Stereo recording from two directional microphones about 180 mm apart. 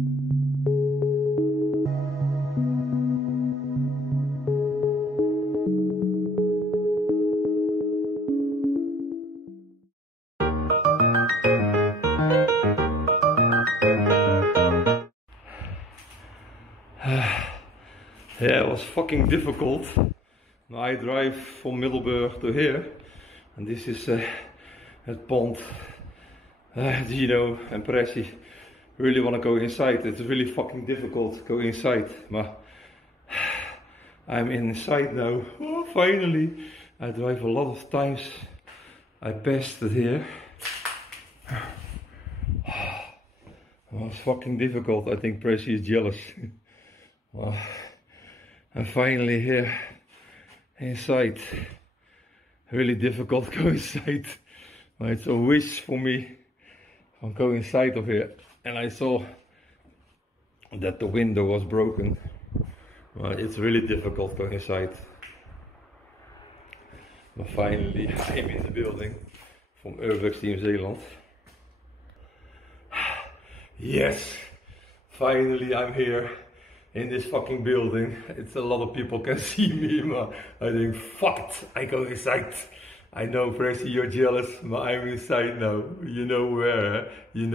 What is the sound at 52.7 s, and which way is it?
Speech, centre (ahead or behind).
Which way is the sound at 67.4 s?
Centre (ahead or behind).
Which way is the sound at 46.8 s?
15° left (ahead or behind).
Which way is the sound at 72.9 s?
Centre (ahead or behind).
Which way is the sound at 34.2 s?
Centre (ahead or behind).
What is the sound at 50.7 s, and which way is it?
Speech, 5° left (ahead or behind).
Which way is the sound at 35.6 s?
5° left (ahead or behind).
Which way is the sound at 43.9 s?
15° left (ahead or behind).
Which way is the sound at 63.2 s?
15° left (ahead or behind).